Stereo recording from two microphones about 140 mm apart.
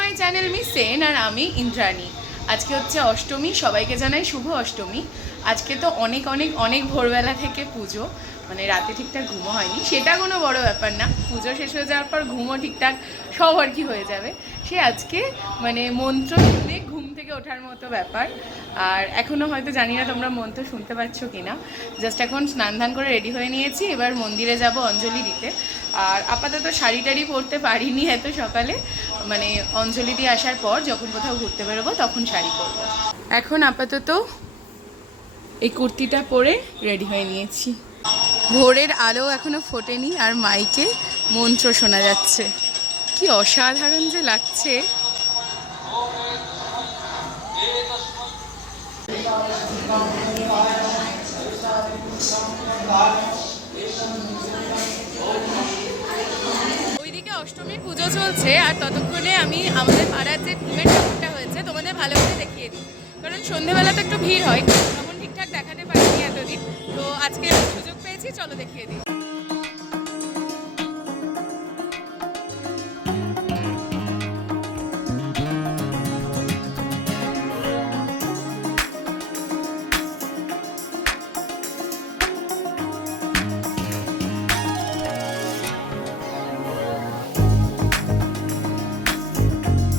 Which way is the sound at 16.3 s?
60° left (ahead or behind).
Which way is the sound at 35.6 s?
50° right (ahead or behind).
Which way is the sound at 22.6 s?
5° right (ahead or behind).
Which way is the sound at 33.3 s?
20° right (ahead or behind).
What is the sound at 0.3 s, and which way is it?
A woman's voice, 15° right (ahead or behind).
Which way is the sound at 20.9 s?
10° right (ahead or behind).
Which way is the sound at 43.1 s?
10° right (ahead or behind).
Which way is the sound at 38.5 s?
20° right (ahead or behind).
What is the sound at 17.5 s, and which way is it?
A woman's voice, 10° right (ahead or behind).